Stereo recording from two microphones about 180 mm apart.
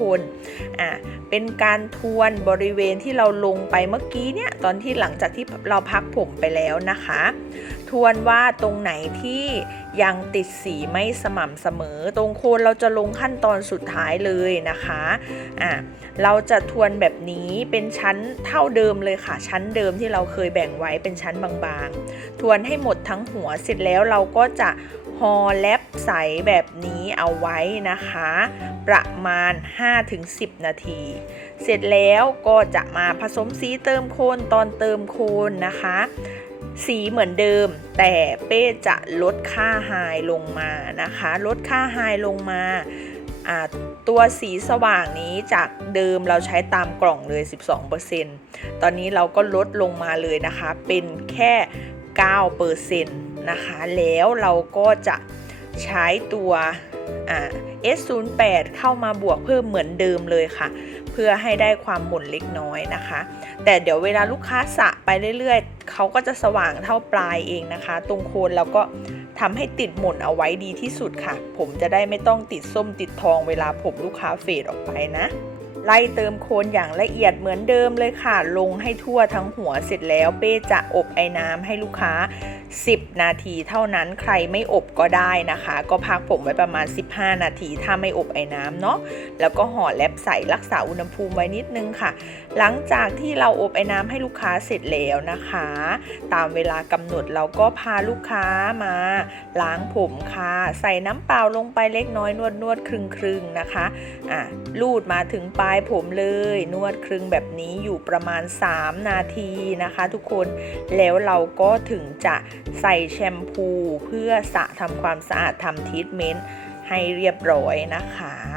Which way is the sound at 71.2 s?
Centre (ahead or behind).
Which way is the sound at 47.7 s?
Centre (ahead or behind).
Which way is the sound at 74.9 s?
15° right (ahead or behind).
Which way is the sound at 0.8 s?
5° right (ahead or behind).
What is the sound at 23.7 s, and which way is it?
Speech, 5° right (ahead or behind).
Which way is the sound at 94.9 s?
5° right (ahead or behind).